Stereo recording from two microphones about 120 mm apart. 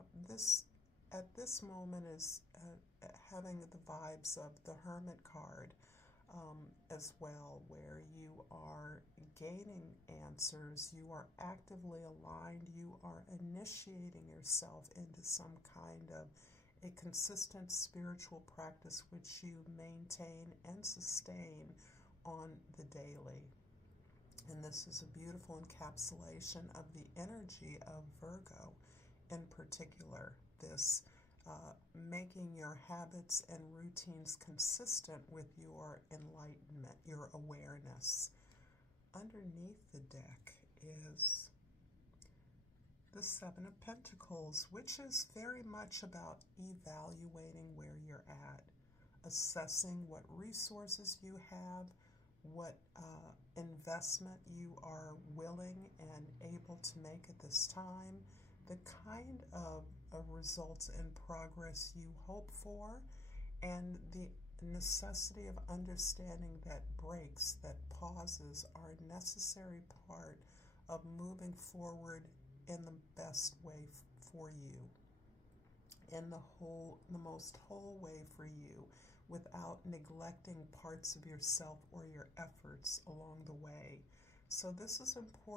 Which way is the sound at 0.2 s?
25° left (ahead or behind).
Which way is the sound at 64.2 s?
25° left (ahead or behind).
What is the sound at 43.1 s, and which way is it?
Speech, 20° left (ahead or behind).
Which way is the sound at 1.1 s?
25° left (ahead or behind).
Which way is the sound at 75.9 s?
25° left (ahead or behind).